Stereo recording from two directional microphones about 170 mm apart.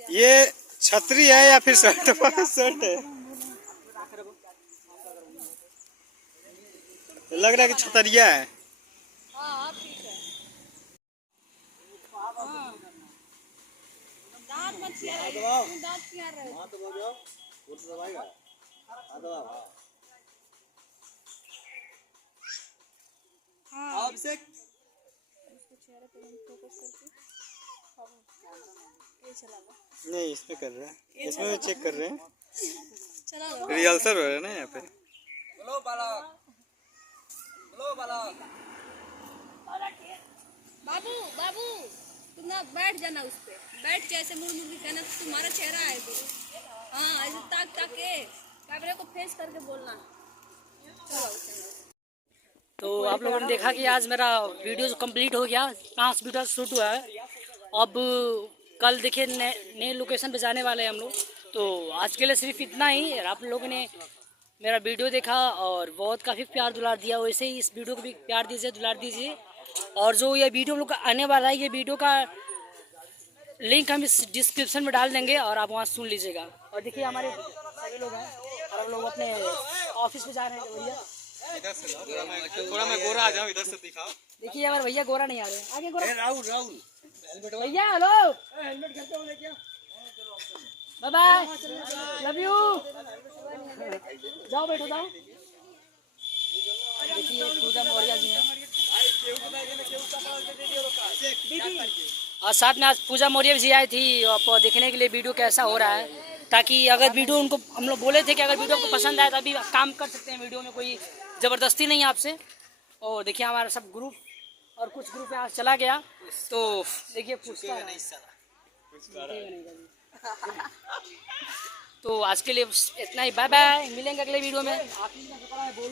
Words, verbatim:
ये छतरी है या फिर शर्ट शर्ट है? लग रहा है कि छतरिया है। अभिषेक नहीं इसमें कर रहे हैं, इसमें भी चेक कर रहे हैं, रिहर्सल हो रहा है ना यहाँ पे। बोलो बालक, बोलो बालक। बाबू बाबू तुम ना बैठ जाना उस पे, बैठ के ऐसे मुड़ मुड़ के कहना तुम्हारा चेहरा है तो हाँ ऐसे ताक ताक के कैमरे को फेस करके बोलना। तो आप लोगों ने देखा कि आज मेरा वीडियो कंप्लीट हो गया, पांच वीडियो शूट हुआ है। अब कल देखिए नए नए लोकेशन पे जाने वाले हैं हम लोग। तो आज के लिए सिर्फ इतना ही। आप लोगों ने मेरा वीडियो देखा और बहुत काफ़ी प्यार दुलार दिया, वैसे ही इस वीडियो को भी प्यार दीजिए, दुलार दीजिए। और जो ये वीडियो हम लोग का आने वाला है, ये वीडियो का लिंक हम इस डिस्क्रिप्शन में डाल देंगे और आप वहाँ सुन लीजिएगा। और देखिए हमारे सभी लोग हैं और हम लोग अपने ऑफिस में जा रहे हैं। भैया थोड़ा मैं गोरा आ जाऊँ, इधर से दिखाओ। देखिए हमारे भैया गोरा नहीं आ रहे हैं, आगे गोरा। राहुल राहुल भैया हेलो, हेलमेट करते हो क्या? Bye bye, love you. जाओ बैठो जाओ। देखिए पूजा मौर्य जी हैं और साथ में आज पूजा मौर्य जी आई थी और देखने के लिए वीडियो कैसा हो रहा है, ताकि अगर वीडियो उनको हम लोग बोले थे कि अगर वीडियो को पसंद आए तो अभी काम कर सकते हैं, वीडियो में कोई ज़बरदस्ती नहीं आपसे। और देखिए हमारा सब ग्रुप और कुछ ग्रुप यहाँ चला गया। तो देखिए तो आज के लिए इतना ही, बाय बाय, मिलेंगे अगले वीडियो में।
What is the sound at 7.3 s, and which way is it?
Speech, 40° right (ahead or behind).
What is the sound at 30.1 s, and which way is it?
Speech, 25° right (ahead or behind).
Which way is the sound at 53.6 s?
10° right (ahead or behind).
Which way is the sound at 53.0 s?
35° left (ahead or behind).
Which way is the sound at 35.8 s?
25° right (ahead or behind).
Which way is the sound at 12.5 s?
75° right (ahead or behind).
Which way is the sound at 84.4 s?
30° left (ahead or behind).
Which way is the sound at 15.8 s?
70° right (ahead or behind).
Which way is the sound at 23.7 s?
65° right (ahead or behind).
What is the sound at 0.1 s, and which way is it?
Speech, 30° right (ahead or behind).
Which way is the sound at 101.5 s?
65° right (ahead or behind).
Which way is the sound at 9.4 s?
75° right (ahead or behind).